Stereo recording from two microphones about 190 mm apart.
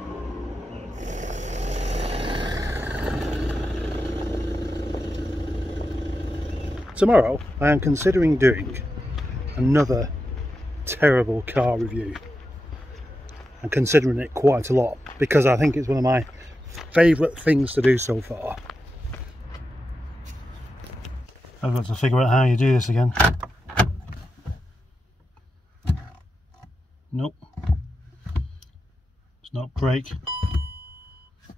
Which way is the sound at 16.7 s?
5° right (ahead or behind).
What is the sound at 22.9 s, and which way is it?
Vehicle, 5° left (ahead or behind).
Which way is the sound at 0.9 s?
40° right (ahead or behind).